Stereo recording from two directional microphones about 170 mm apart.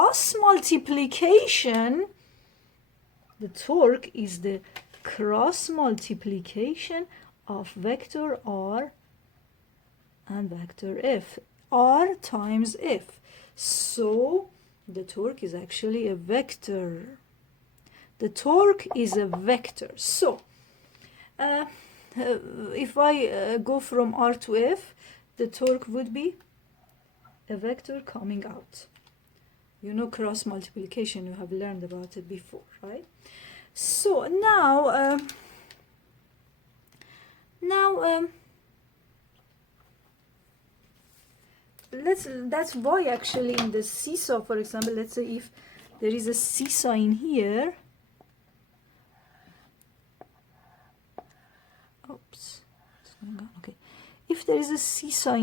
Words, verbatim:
cross multiplication, the torque is the cross multiplication of vector R and vector F, R times F. So the torque is actually a vector. The torque is a vector. So uh, uh, if I uh, go from R to F, the torque would be a vector coming out. You know cross multiplication, you have learned about it before, right? So now, uh, now um, let's. That's why actually in the seesaw, for example, let's say if there is a seesaw in here. Oops. Okay. If there is a seesaw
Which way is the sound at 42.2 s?
10° right (ahead or behind).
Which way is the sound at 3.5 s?
50° left (ahead or behind).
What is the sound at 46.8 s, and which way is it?
A woman's voice, 45° left (ahead or behind).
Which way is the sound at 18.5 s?
50° left (ahead or behind).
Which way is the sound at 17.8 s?
45° left (ahead or behind).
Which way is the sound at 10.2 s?
45° left (ahead or behind).